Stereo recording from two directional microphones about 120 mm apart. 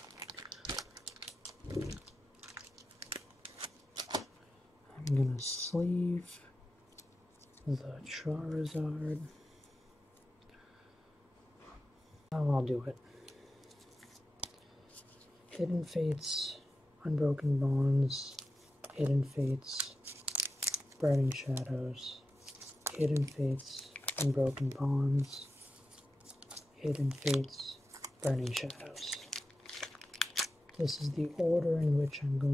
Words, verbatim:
I'm gonna sleeve the Charizard. Oh, I'll do it. Hidden Fates, Unbroken Bonds, Hidden Fates, Spreading Shadows, Hidden Fates, Unbroken Bonds, Hidden Fates, Burning Shadows. This is the order in which I'm going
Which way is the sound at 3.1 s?
50° right (ahead or behind).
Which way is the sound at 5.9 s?
15° left (ahead or behind).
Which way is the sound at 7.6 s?
Centre (ahead or behind).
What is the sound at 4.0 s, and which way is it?
Typewriter, 35° right (ahead or behind).